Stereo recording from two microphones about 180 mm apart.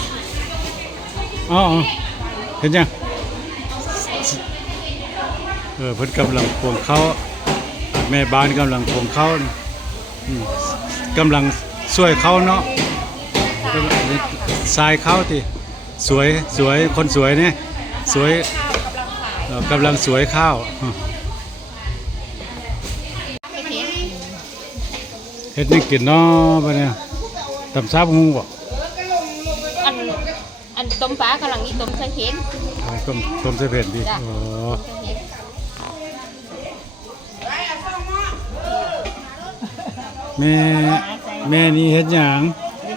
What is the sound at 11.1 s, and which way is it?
Speech, 5° left (ahead or behind).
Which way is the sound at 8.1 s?
5° left (ahead or behind).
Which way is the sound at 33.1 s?
15° left (ahead or behind).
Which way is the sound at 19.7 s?
5° left (ahead or behind).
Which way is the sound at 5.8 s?
5° left (ahead or behind).